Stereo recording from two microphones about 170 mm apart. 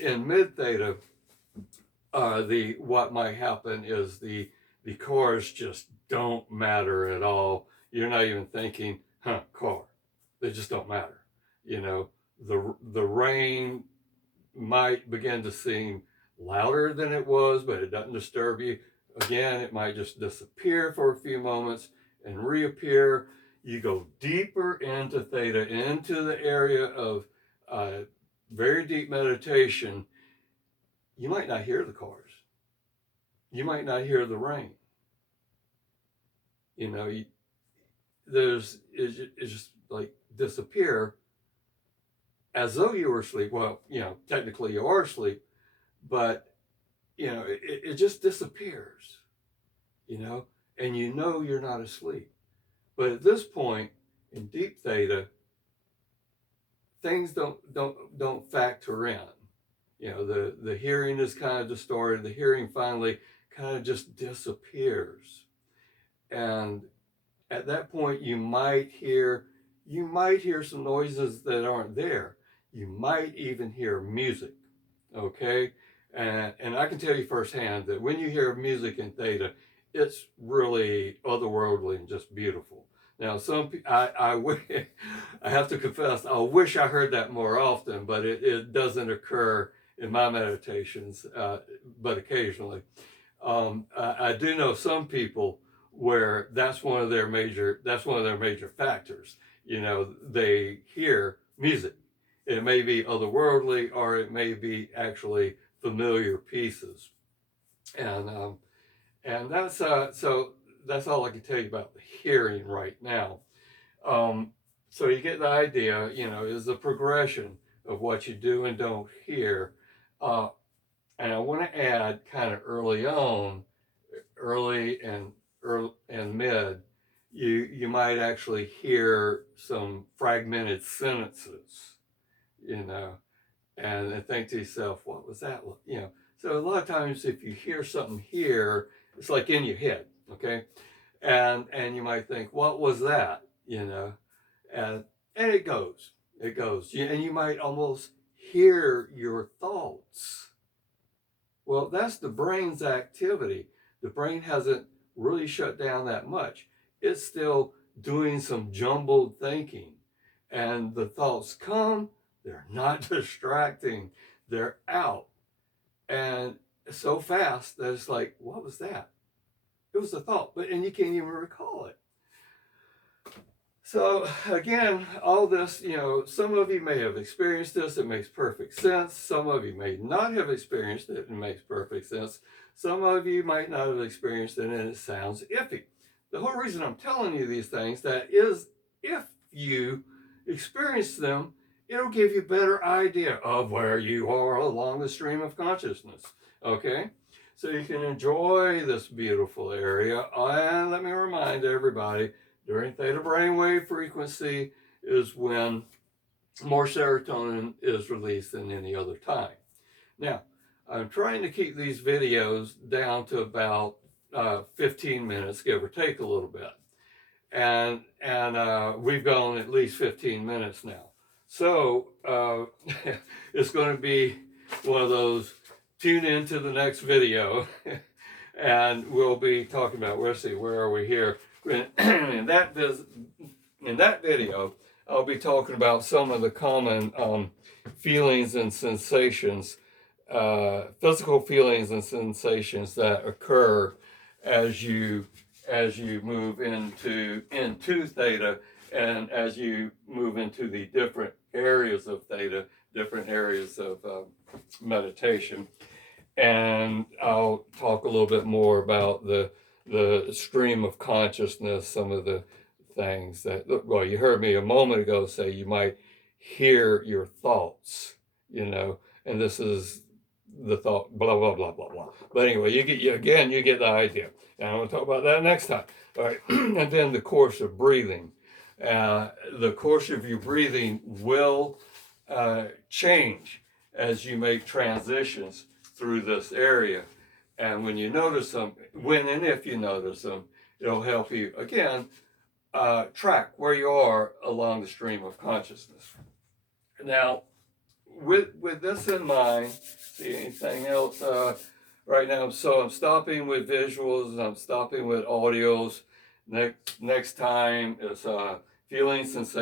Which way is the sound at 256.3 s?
35° left (ahead or behind).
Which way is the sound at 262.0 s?
45° left (ahead or behind).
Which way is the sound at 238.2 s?
45° left (ahead or behind).